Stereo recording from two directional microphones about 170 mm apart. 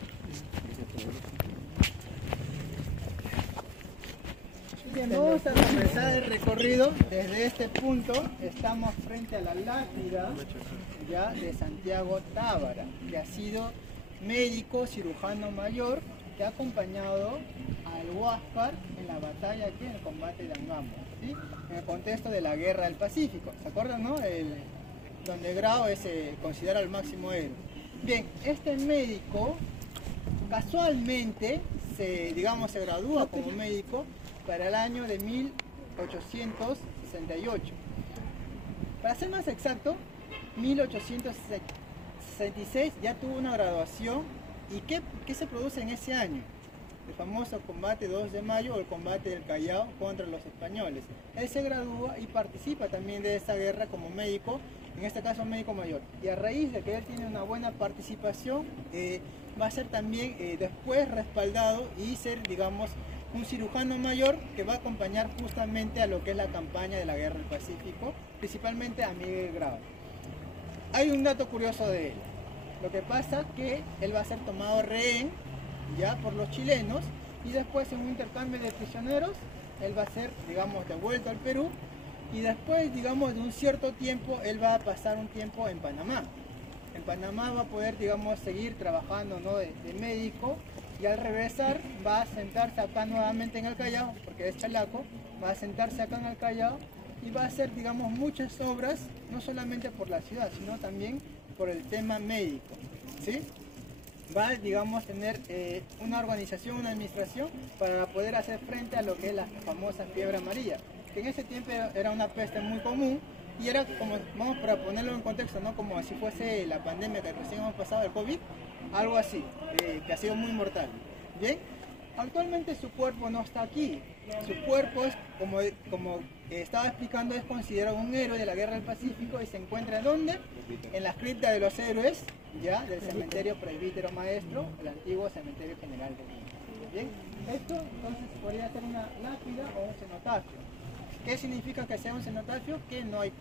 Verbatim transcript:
Bien, vamos a empezar el recorrido desde este punto. Estamos frente a la lápida ya de Santiago Tábara, que ha sido médico cirujano mayor que ha acompañado al Huáscar en la batalla aquí en el combate de Angamos, ¿sí? En el contexto de la Guerra del Pacífico. ¿Se acuerdan, no? El, donde Grau es eh, considerado el máximo héroe. Bien, este médico casualmente se, digamos, se gradúa como médico para el año de mil ochocientos sesenta y ocho. Para ser más exacto, mil ochocientos sesenta y seis ya tuvo una graduación. ¿Y qué, qué se produce en ese año? El famoso combate dos de mayo o el combate del Callao contra los españoles. Él se gradúa y participa también de esa guerra como médico, en este caso médico mayor. Y a raíz de que él tiene una buena participación, eh, va a ser también eh, después respaldado y ser, digamos, un cirujano mayor que va a acompañar justamente a lo que es la campaña de la Guerra del Pacífico, principalmente a Miguel Grau. Hay un dato curioso de él. Lo que pasa es que él va a ser tomado rehén ya por los chilenos y después en un intercambio de prisioneros él va a ser, digamos, devuelto al Perú y después, digamos, de un cierto tiempo él va a pasar un tiempo en Panamá. En Panamá va a poder, digamos, seguir trabajando, ¿no? de, de médico. Y al regresar va a sentarse acá nuevamente en el Callao, porque es chalaco, va a sentarse acá en el Callao y va a hacer, digamos, muchas obras, no solamente por la ciudad, sino también por el tema médico, ¿sí? Va a, digamos, tener eh, una organización, una administración para poder hacer frente a lo que es la famosa fiebre amarilla, que en ese tiempo era una peste muy común y era como, vamos para ponerlo en contexto, ¿no? Como si fuese la pandemia que recién hemos pasado, el COVID, algo así, eh, que ha sido muy mortal. Bien, actualmente su cuerpo no está aquí. Su cuerpo, es, como, como eh, estaba explicando, es considerado un héroe de la Guerra del Pacífico y se encuentra ¿dónde? En la cripta de los héroes, ya, del cementerio Presbítero Maestro, el antiguo cementerio general de Lima. Bien, esto entonces podría ser una lápida o un cenotafio. ¿Qué significa que sea un cenotafio? Que no hay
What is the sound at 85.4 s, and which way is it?
Speech, 50° right (ahead or behind).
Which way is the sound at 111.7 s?
45° right (ahead or behind).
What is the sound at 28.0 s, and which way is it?
Speech, 50° right (ahead or behind).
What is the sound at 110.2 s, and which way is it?
Speech, 50° right (ahead or behind).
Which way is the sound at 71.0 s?
50° right (ahead or behind).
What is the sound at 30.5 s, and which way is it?
Speech, 50° right (ahead or behind).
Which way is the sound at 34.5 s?
50° right (ahead or behind).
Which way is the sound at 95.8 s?
45° right (ahead or behind).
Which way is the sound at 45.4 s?
50° right (ahead or behind).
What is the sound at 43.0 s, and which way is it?
Speech, 40° right (ahead or behind).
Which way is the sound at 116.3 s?
55° right (ahead or behind).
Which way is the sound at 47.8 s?
40° right (ahead or behind).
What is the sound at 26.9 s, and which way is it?
Speech, 40° right (ahead or behind).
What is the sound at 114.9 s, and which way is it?
Speech, 35° right (ahead or behind).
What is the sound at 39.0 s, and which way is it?
Speech, 50° right (ahead or behind).